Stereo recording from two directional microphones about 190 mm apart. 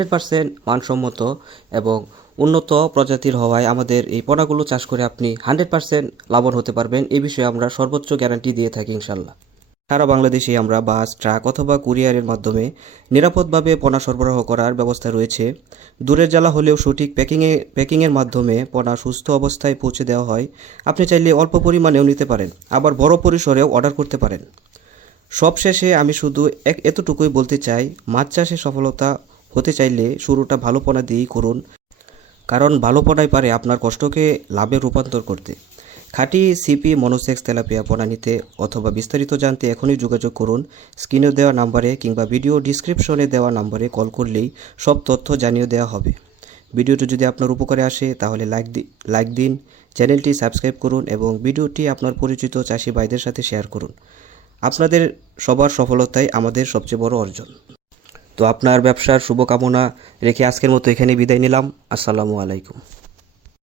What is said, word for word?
Hundred percent মানসম্মত এবং উন্নত প্রজাতির হওয়ায় আমাদের এই পোনাগুলো চাষ করে আপনি হান্ড্রেড পার্সেন্ট লাভবান হতে পারবেন। এই বিষয়ে আমরা সর্বোচ্চ গ্যারান্টি দিয়ে থাকি ইনশাল্লাহ। সারা বাংলাদেশে আমরা বাস, ট্রাক অথবা কুরিয়ারের মাধ্যমে নিরাপদভাবে পোনা সরবরাহ করার ব্যবস্থা রয়েছে। দূরের জেলা হলেও সঠিক প্যাকিংয়ে প্যাকিংয়ের মাধ্যমে পোনা সুস্থ অবস্থায় পৌঁছে দেওয়া হয়। আপনি চাইলে অল্প পরিমাণেও নিতে পারেন, আবার বড় পরিসরেও অর্ডার করতে পারেন। সবশেষে আমি শুধু এক এতটুকুই বলতে চাই, মাছ চাষে সফলতা হতে চাইলে শুরুটা ভালো পোনা দিয়েই করুন, কারণ ভালো পোনাই পারে আপনার কষ্টকে লাভে রূপান্তর করতে। খাঁটি সিপি মনোসেক্স তেলাপিয়া পোনা নিতে অথবা বিস্তারিত জানতে এখনই যোগাযোগ করুন। স্ক্রিনে দেওয়া নাম্বারে কিংবা ভিডিও ডিসক্রিপশনে দেওয়া নাম্বারে কল করলেই সব তথ্য জানিয়ে দেওয়া হবে। ভিডিওটি যদি আপনার উপকারে আসে তাহলে লাইক দি লাইক দিন, চ্যানেলটি সাবস্ক্রাইব করুন এবং ভিডিওটি আপনার পরিচিত চাষি ভাইদের সাথে শেয়ার করুন। আপনাদের সবার সফলতাই আমাদের সবচেয়ে বড় অর্জন। তো আপনার ব্যবসার শুভকামনা রেখে আজকের মতো এখানে বিদায় নিলাম। আসসালামু আলাইকুম।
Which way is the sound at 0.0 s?
25° right (ahead or behind).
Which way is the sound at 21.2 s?
40° right (ahead or behind).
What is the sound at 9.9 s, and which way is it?
Speech, 40° right (ahead or behind).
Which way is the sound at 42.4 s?
40° right (ahead or behind).